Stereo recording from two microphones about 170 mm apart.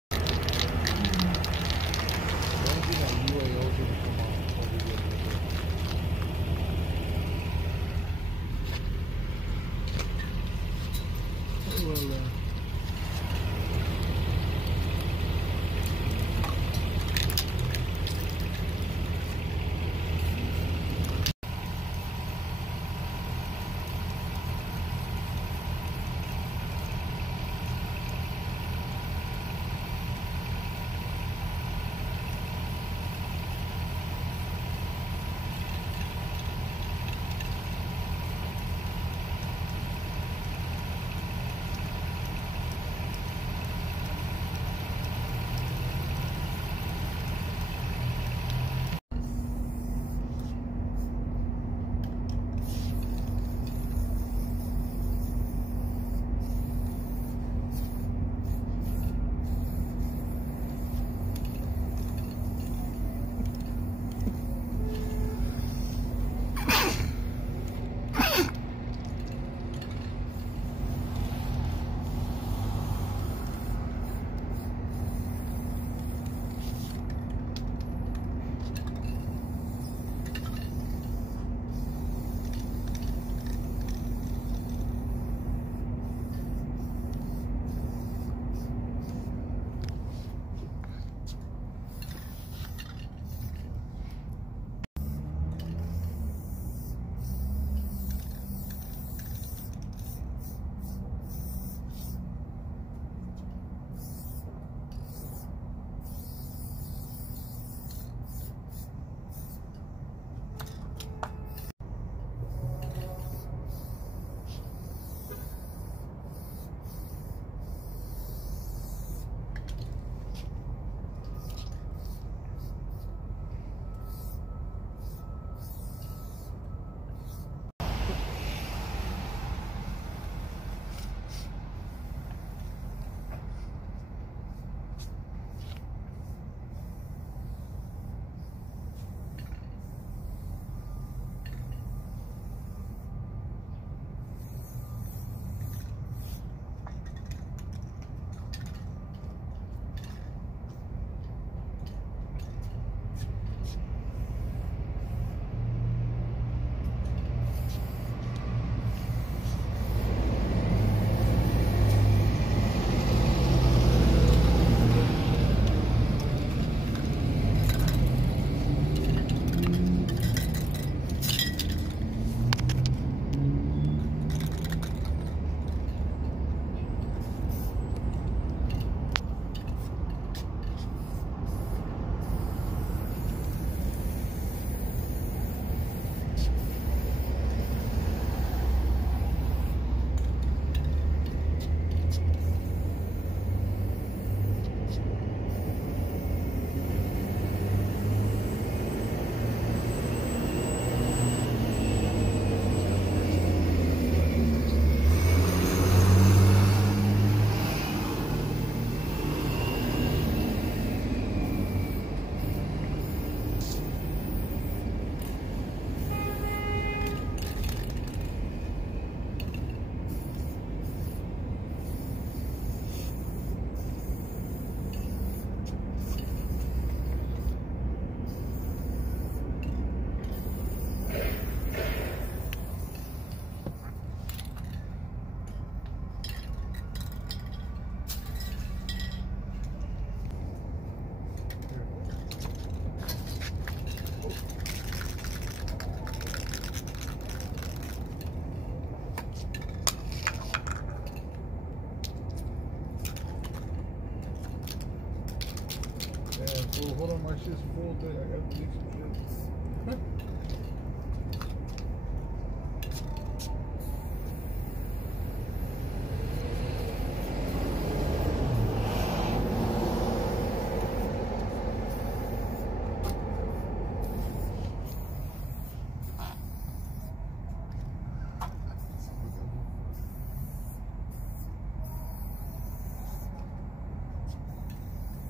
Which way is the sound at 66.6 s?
Centre (ahead or behind).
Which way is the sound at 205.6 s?
40° left (ahead or behind).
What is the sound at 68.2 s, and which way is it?
Sneeze, 10° left (ahead or behind).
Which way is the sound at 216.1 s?
55° left (ahead or behind).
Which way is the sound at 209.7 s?
55° right (ahead or behind).